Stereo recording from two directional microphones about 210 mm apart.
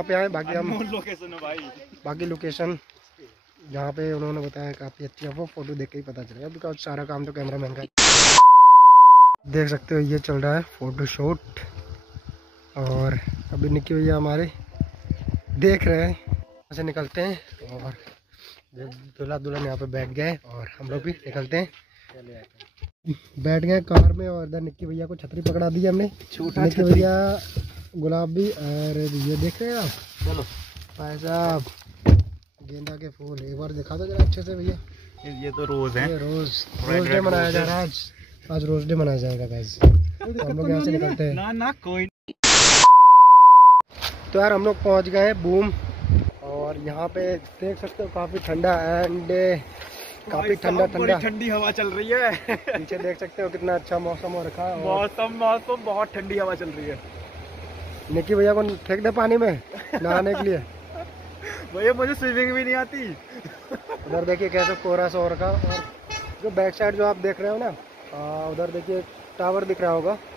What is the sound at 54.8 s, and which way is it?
Speech, 5° left (ahead or behind).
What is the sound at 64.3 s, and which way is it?
Speech, 10° right (ahead or behind).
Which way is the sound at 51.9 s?
25° left (ahead or behind).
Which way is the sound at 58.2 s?
5° right (ahead or behind).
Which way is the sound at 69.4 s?
15° right (ahead or behind).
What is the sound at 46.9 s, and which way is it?
Speech, centre (ahead or behind).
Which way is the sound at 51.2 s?
45° left (ahead or behind).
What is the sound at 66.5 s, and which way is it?
Speech, 5° right (ahead or behind).